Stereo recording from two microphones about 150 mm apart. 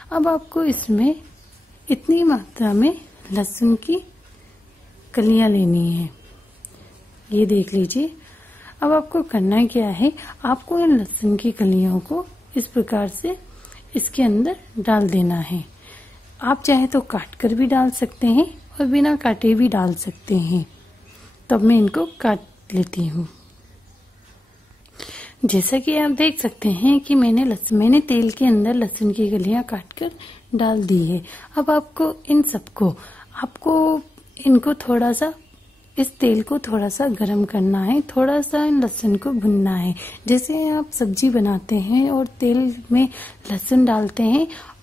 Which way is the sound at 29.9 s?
35° left (ahead or behind).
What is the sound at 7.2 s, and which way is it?
A woman's voice, 10° left (ahead or behind).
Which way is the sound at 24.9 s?
5° left (ahead or behind).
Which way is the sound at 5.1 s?
15° left (ahead or behind).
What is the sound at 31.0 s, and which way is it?
A woman's voice, 15° left (ahead or behind).